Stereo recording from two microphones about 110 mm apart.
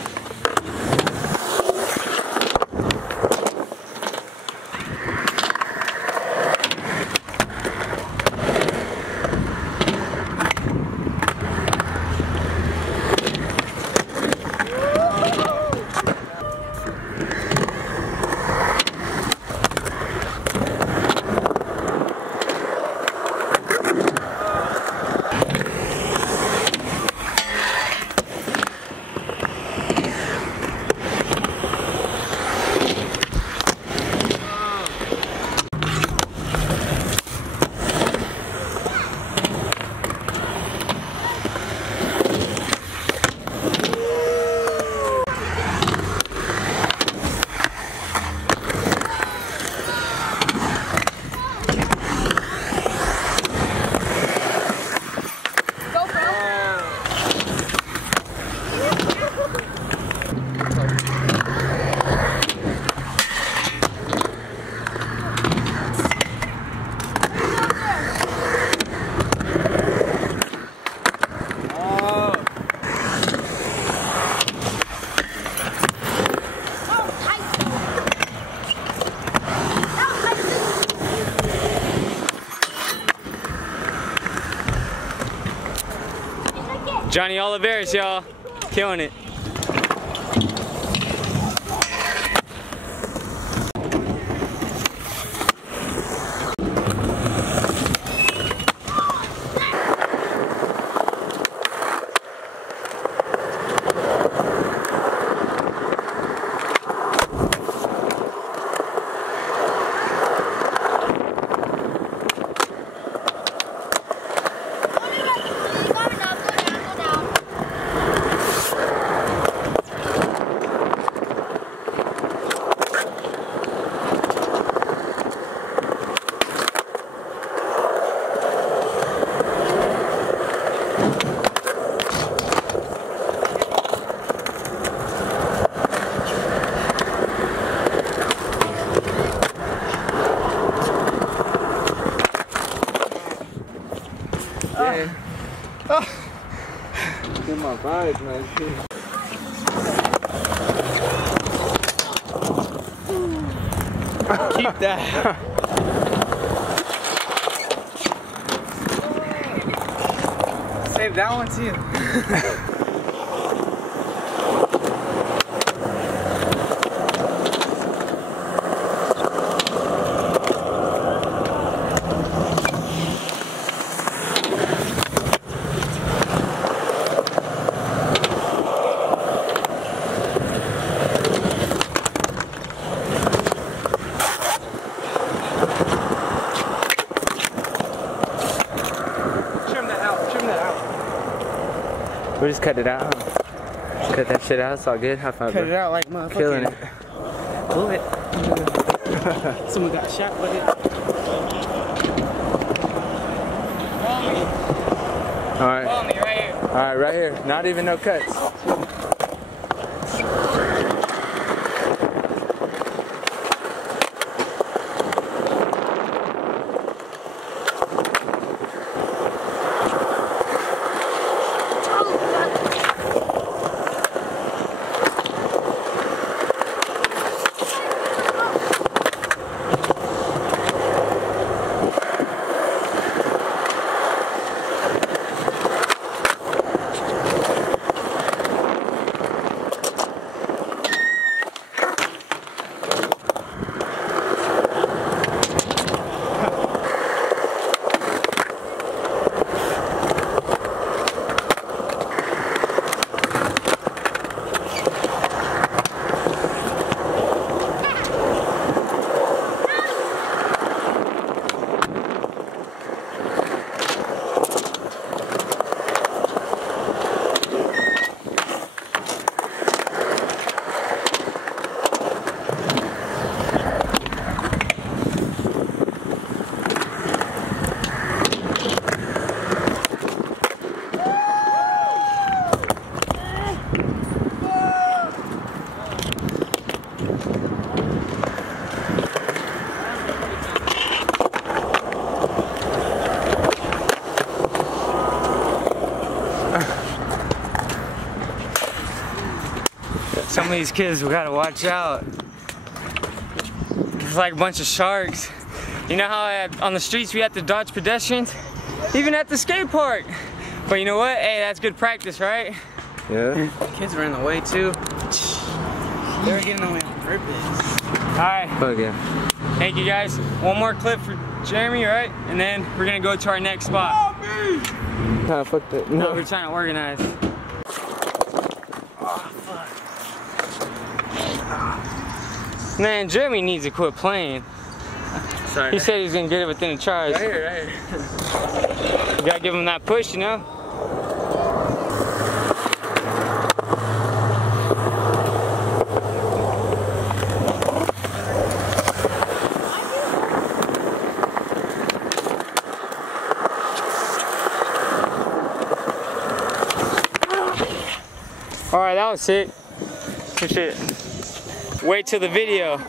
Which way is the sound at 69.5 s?
15° right (ahead or behind).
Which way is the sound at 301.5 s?
5° right (ahead or behind).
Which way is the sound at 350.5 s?
20° right (ahead or behind).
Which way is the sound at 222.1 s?
5° right (ahead or behind).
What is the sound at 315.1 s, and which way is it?
Vehicle, 10° right (ahead or behind).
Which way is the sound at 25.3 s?
10° right (ahead or behind).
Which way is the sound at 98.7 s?
5° left (ahead or behind).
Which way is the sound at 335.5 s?
15° right (ahead or behind).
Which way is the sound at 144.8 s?
25° right (ahead or behind).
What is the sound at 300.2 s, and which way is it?
Speech, 5° left (ahead or behind).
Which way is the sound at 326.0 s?
35° left (ahead or behind).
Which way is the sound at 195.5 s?
25° right (ahead or behind).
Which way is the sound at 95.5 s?
20° left (ahead or behind).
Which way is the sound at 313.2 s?
15° left (ahead or behind).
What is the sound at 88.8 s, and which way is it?
Speech, centre (ahead or behind).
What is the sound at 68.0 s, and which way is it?
Skateboard, centre (ahead or behind).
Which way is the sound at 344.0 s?
35° left (ahead or behind).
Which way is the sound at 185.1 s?
Centre (ahead or behind).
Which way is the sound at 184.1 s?
10° right (ahead or behind).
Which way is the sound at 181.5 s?
5° right (ahead or behind).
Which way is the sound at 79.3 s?
10° right (ahead or behind).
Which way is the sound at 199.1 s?
20° left (ahead or behind).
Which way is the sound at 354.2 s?
15° right (ahead or behind).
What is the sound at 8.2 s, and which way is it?
Skateboard, centre (ahead or behind).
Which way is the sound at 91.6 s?
25° right (ahead or behind).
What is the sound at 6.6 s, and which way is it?
Vehicle, 10° right (ahead or behind).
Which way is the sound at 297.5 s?
20° right (ahead or behind).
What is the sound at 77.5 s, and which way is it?
Vehicle, 15° right (ahead or behind).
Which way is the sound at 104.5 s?
15° right (ahead or behind).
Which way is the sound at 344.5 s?
15° left (ahead or behind).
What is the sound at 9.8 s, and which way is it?
Vehicle, 5° right (ahead or behind).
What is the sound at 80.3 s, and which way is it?
Vehicle, 20° right (ahead or behind).